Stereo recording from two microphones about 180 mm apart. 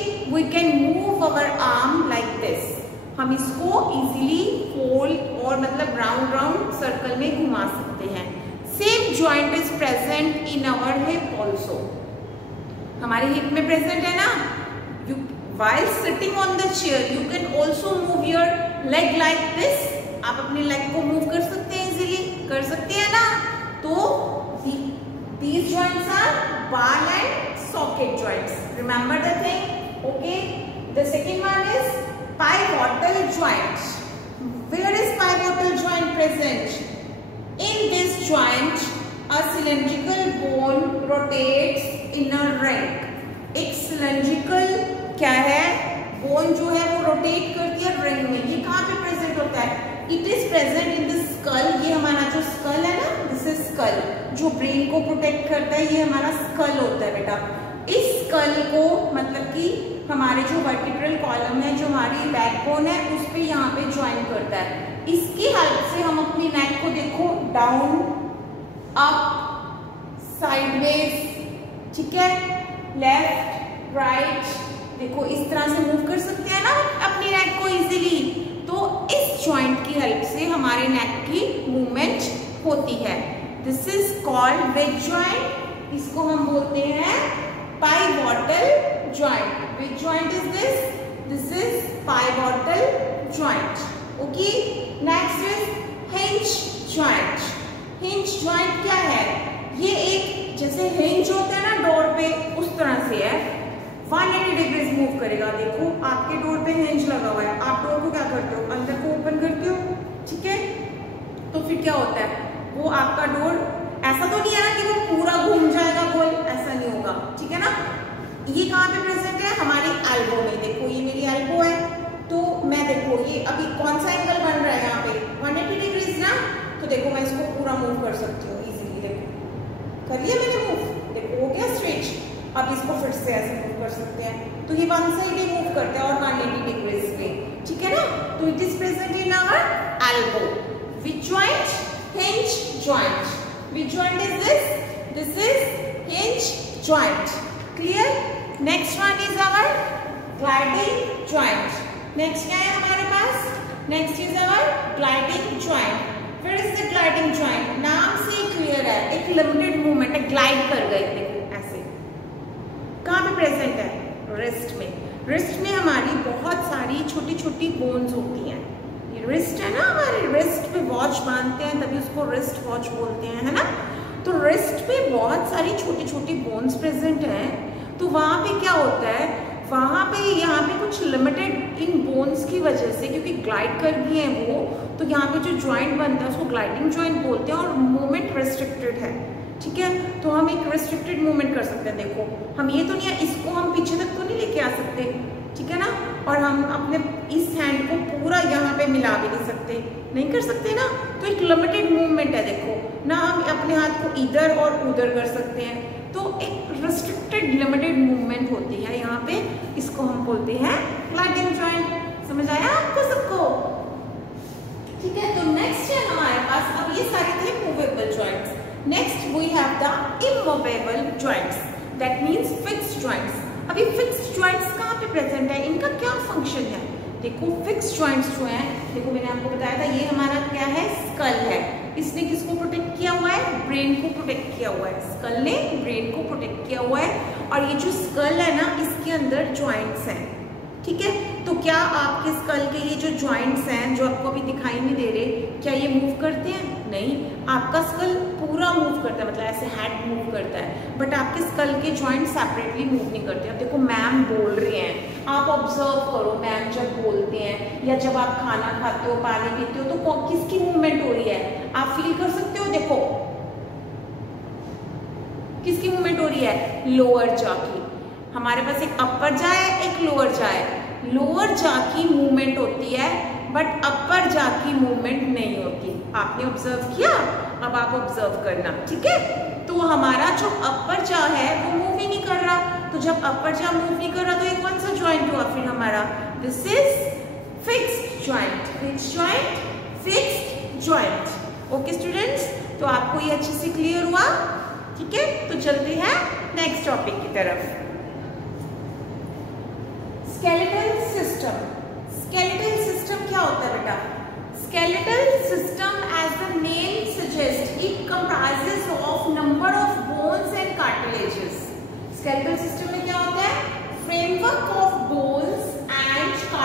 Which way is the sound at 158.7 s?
15° right (ahead or behind).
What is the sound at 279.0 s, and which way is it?
A woman's voice, 5° right (ahead or behind).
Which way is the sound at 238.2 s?
Centre (ahead or behind).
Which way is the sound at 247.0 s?
Centre (ahead or behind).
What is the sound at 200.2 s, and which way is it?
A woman's voice, centre (ahead or behind).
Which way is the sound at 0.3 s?
5° right (ahead or behind).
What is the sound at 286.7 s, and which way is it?
A woman's voice, 5° right (ahead or behind).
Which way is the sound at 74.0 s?
10° right (ahead or behind).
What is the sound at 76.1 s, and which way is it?
A woman's voice, 10° right (ahead or behind).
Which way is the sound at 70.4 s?
20° right (ahead or behind).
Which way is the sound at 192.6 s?
Centre (ahead or behind).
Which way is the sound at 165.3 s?
Centre (ahead or behind).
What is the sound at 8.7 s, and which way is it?
A woman's voice, centre (ahead or behind).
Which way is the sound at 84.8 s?
15° left (ahead or behind).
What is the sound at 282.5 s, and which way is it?
A woman's voice, 5° left (ahead or behind).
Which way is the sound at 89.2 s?
30° left (ahead or behind).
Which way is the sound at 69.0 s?
10° right (ahead or behind).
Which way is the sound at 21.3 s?
Centre (ahead or behind).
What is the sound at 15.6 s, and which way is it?
A woman's voice, centre (ahead or behind).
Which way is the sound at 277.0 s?
5° right (ahead or behind).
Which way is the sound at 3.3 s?
10° right (ahead or behind).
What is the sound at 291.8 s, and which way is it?
A woman's voice, centre (ahead or behind).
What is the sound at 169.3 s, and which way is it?
A woman's voice, centre (ahead or behind).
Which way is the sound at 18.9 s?
Centre (ahead or behind).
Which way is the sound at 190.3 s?
5° right (ahead or behind).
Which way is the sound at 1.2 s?
10° right (ahead or behind).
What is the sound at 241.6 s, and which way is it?
A woman's voice, centre (ahead or behind).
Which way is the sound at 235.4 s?
Centre (ahead or behind).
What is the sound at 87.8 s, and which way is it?
A woman's voice, 30° left (ahead or behind).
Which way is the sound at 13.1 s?
Centre (ahead or behind).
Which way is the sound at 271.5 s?
Centre (ahead or behind).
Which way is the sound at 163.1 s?
Centre (ahead or behind).